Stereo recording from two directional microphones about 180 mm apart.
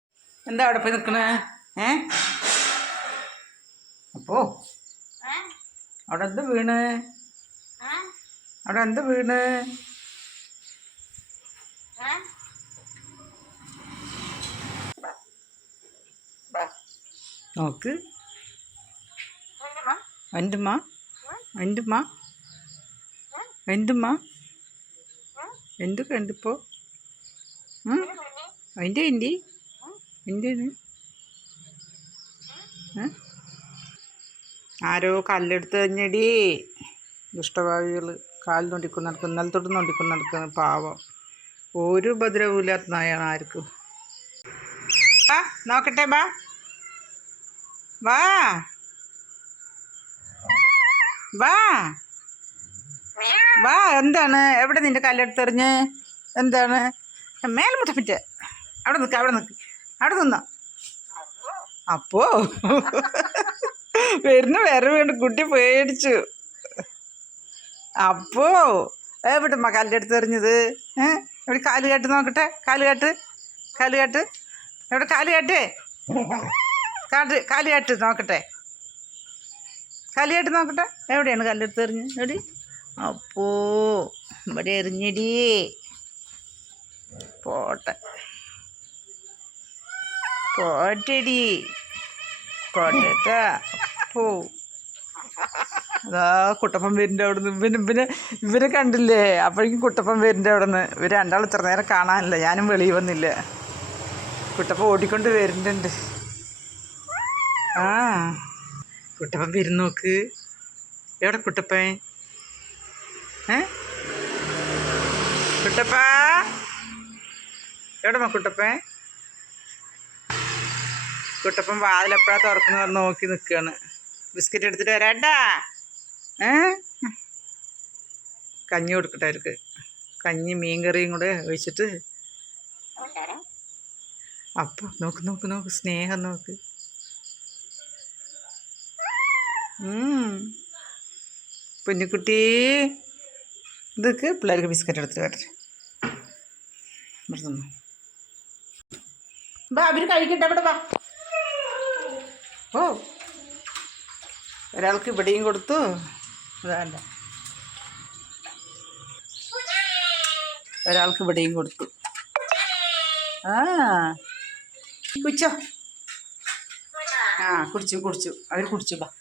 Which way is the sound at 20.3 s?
10° left (ahead or behind).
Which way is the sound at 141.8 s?
Centre (ahead or behind).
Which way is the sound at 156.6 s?
15° right (ahead or behind).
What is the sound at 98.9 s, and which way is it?
A man's voice, 20° left (ahead or behind).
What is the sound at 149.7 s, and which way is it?
A woman's voice, 35° right (ahead or behind).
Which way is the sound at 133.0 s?
40° left (ahead or behind).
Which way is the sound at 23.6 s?
10° left (ahead or behind).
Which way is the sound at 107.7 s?
Centre (ahead or behind).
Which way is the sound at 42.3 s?
Centre (ahead or behind).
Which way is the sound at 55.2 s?
5° left (ahead or behind).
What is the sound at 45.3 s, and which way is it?
Speech, centre (ahead or behind).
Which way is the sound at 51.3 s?
10° left (ahead or behind).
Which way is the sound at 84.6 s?
Centre (ahead or behind).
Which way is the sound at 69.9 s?
20° left (ahead or behind).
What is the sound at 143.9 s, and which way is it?
Speech, 10° left (ahead or behind).